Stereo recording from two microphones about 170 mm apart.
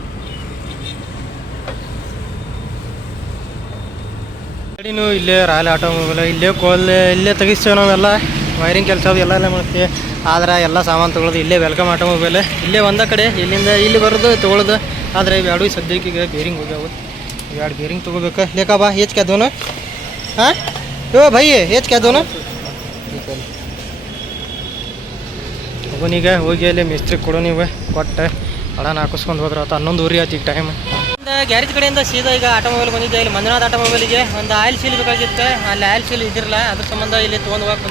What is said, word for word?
ಗಾಡಿನೂ ಇಲ್ಲೇ royal automobile ಇಲ್ಲೇ ಕೋಲ್ ಇಲ್ಲೇ ತೆಗಿಸ್ತೇವೆ ನಾವೆಲ್ಲ ವೈರಿಂಗ್ ಕೆಲಸ ಅದು ಎಲ್ಲ ಮಾಡ್ತೀವಿ. ಆದ್ರೆ ಎಲ್ಲ ಸಾಮಾನು ತೊಗೊಳೋದು ಇಲ್ಲೇ ವೆಲ್ಕಮ್ ಆಟೋಮೊಬೈಲ್ ಇಲ್ಲೇ ಒಂದೇ ಕಡೆ ಇಲ್ಲಿಂದ ಇಲ್ಲಿ ಬರೋದು ತೊಗೊಳೋದು. ಆದರೆ ಇವೆರಡು ಸದ್ಯಕ್ಕೆ ಈಗ ಬೇರಿಂಗ್ ಹೋಗ್ಯಾವು. ಇವೆರಡು ಬೇರಿಂಗ್ ತೊಗೋಬೇಕು. ಲೇಖಾ ಬಾ ಏಜ್ ಕ್ಯಾ ದೋನೋ ಹಾಂ ಯೋ ಭೈ ಏಜ್ ಕ್ಯಾ ದೋನೋ ಹೋಗೋನೀಗ ಹೋಗಿ ಅಲ್ಲಿ ಮಿಸ್ತ್ರಿ ಕೊಡೋ ನೀವು ಕೊಟ್ಟೆ ಅಡನ ಹಾಕಿಸ್ಕೊಂಡು ಹೋದ್ರೆ ಆತ ಹನ್ನೊಂದು ಊರಿ ಆಯ್ತು ಈಗ ಟೈಮ್. ಗ್ಯಾರೇಜ್ ಕಡೆಯಿಂದ ಸೀದಾ ಈಗ ಆಟೋಮೊಬೈಲ್ ಬಂದಿದ್ದೆ ಇಲ್ಲಿ ಮಂಜುನಾಥ್ ಆಟೋಮೊಬೈಲಿಗೆ ಒಂದು ಆಯಿಲ್ ಸೀಲ್ ಬೇಕಾಗಿತ್ತು. ಅಲ್ಲಿ ಆಯಿಲ್ ಸೀಲ್ ಇದ್ದಿರಲ್ಲ ಅದ್ರ ಸಂಬಂಧ ಇಲ್ಲಿ ತೊಗೊಂಡು ಹೋಗಕ್ಕೆ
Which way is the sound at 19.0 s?
Centre (ahead or behind).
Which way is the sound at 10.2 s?
Centre (ahead or behind).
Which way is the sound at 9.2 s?
20° left (ahead or behind).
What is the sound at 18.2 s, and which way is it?
Speech, 5° left (ahead or behind).